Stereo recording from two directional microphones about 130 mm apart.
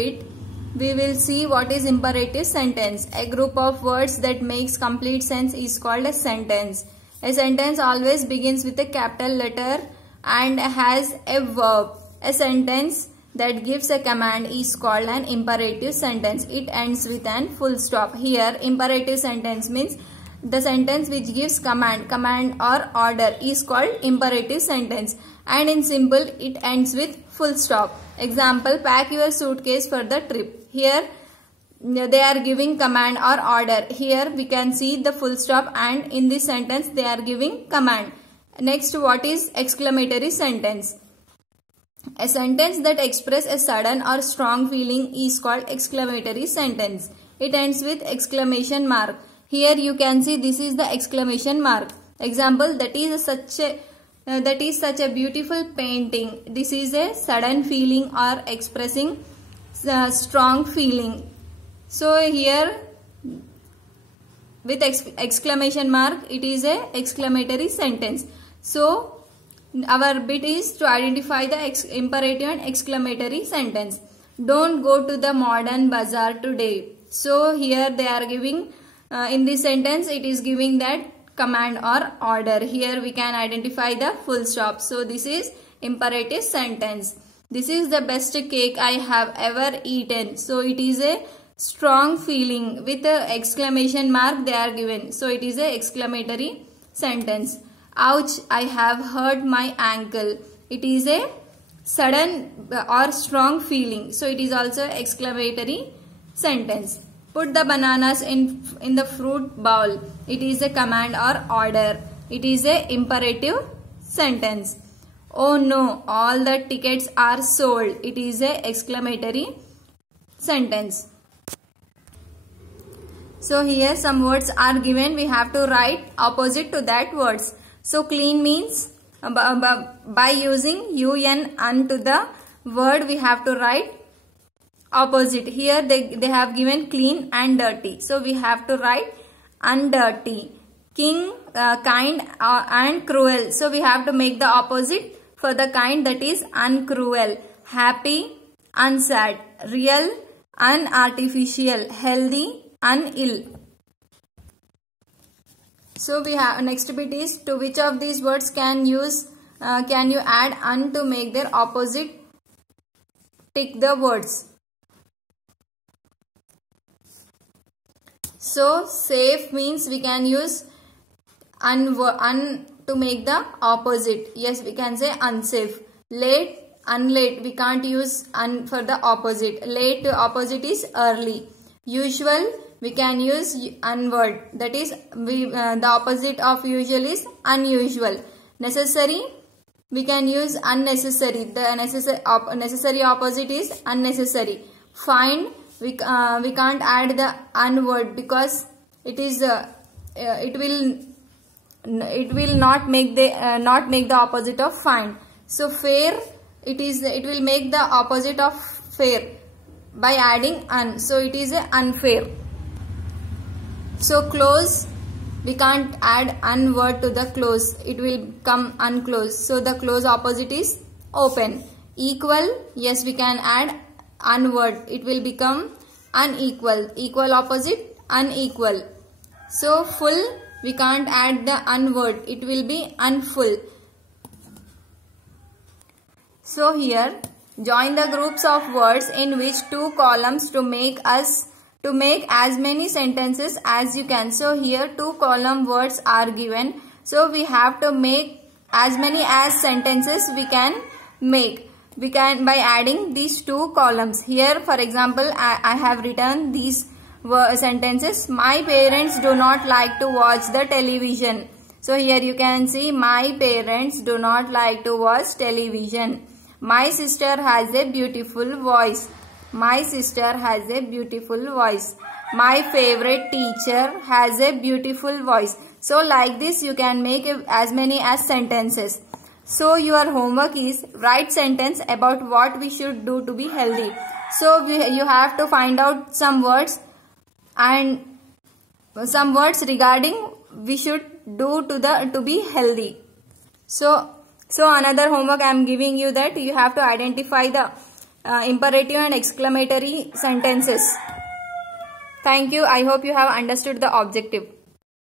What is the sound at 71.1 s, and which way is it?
A woman's voice, 30° right (ahead or behind).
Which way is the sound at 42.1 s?
25° right (ahead or behind).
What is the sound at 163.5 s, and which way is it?
A woman's voice, 20° right (ahead or behind).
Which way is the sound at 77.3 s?
30° right (ahead or behind).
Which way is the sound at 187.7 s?
25° right (ahead or behind).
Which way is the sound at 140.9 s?
15° right (ahead or behind).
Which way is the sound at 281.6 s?
20° right (ahead or behind).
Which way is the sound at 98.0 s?
30° right (ahead or behind).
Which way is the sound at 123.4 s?
20° right (ahead or behind).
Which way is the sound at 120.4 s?
25° right (ahead or behind).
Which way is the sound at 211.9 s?
15° right (ahead or behind).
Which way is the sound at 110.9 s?
30° right (ahead or behind).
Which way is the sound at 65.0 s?
25° right (ahead or behind).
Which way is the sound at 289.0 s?
25° right (ahead or behind).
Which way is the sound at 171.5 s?
30° right (ahead or behind).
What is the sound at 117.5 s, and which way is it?
A woman's voice, 25° right (ahead or behind).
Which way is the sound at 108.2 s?
Centre (ahead or behind).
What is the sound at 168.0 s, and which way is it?
A woman's voice, 25° right (ahead or behind).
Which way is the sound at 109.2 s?
25° right (ahead or behind).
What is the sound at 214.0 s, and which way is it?
A woman's voice, 25° right (ahead or behind).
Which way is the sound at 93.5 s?
30° right (ahead or behind).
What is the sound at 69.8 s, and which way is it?
A woman's voice, 25° right (ahead or behind).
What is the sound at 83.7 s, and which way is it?
A woman's voice, 30° right (ahead or behind).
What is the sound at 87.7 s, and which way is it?
A woman's voice, 30° right (ahead or behind).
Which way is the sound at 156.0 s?
25° right (ahead or behind).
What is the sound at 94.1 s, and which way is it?
A woman's voice, 30° right (ahead or behind).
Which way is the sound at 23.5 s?
20° right (ahead or behind).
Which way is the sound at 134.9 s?
15° right (ahead or behind).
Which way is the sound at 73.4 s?
30° right (ahead or behind).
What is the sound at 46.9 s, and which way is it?
A woman's voice, 25° right (ahead or behind).